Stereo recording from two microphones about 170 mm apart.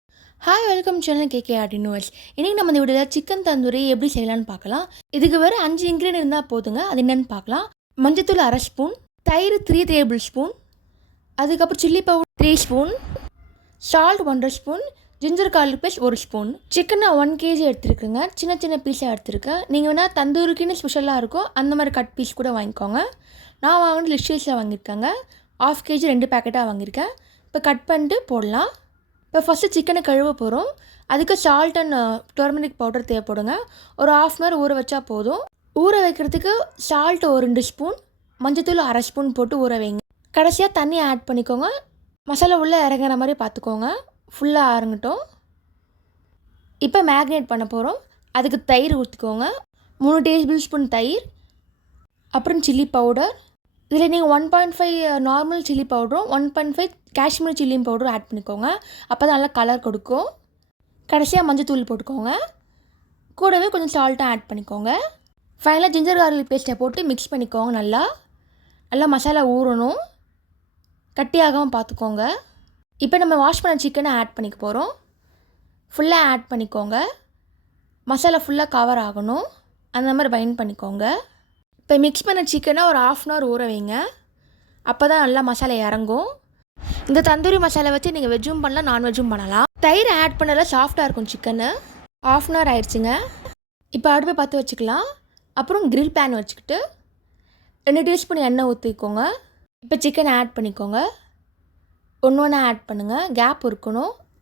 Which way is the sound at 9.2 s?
45° right (ahead or behind).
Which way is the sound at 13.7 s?
40° right (ahead or behind).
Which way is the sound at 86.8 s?
50° right (ahead or behind).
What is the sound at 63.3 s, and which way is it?
Speech, 30° right (ahead or behind).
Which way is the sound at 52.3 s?
35° right (ahead or behind).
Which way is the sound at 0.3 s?
45° right (ahead or behind).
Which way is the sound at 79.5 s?
35° right (ahead or behind).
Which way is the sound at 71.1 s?
40° right (ahead or behind).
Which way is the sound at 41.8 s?
40° right (ahead or behind).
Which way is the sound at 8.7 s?
30° right (ahead or behind).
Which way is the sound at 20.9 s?
35° right (ahead or behind).